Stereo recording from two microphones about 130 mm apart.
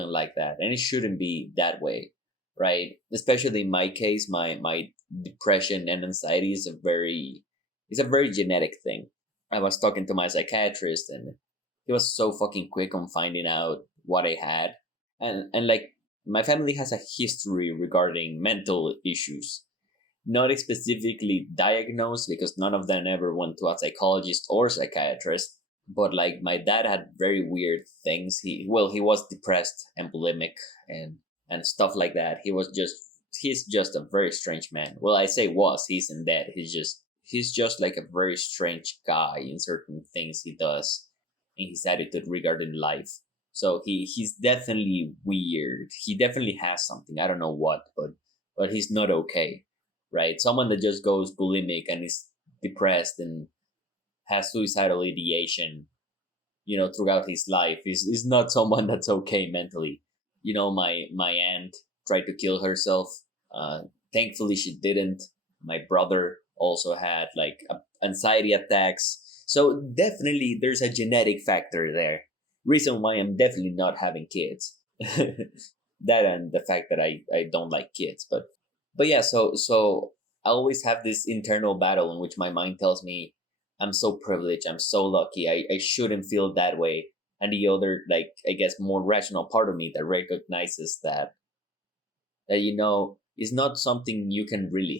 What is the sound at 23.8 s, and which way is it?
Speech, 40° left (ahead or behind).